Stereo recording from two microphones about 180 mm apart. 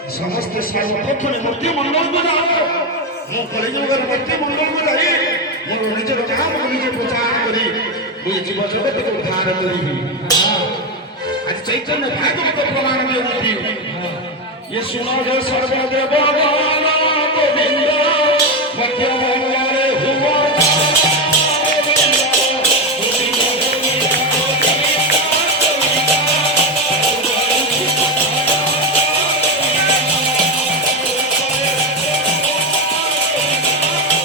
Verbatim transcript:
समस्त सर्वप्रथमे मूर्ति मंडल को जाओ मो कलिजुगर मूर्ति मंडल को जाई मोर निजर काम को निजे प्रचार करी मुझे जीव जगत को उद्धार करी आज चैतन्य भागवत प्रमाण देउती ये सुनो जो सर्वदेव गोविंद मध्य मंगले हुआ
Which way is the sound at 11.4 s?
25° left (ahead or behind).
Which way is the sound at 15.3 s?
30° left (ahead or behind).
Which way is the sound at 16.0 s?
30° left (ahead or behind).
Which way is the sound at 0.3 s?
55° left (ahead or behind).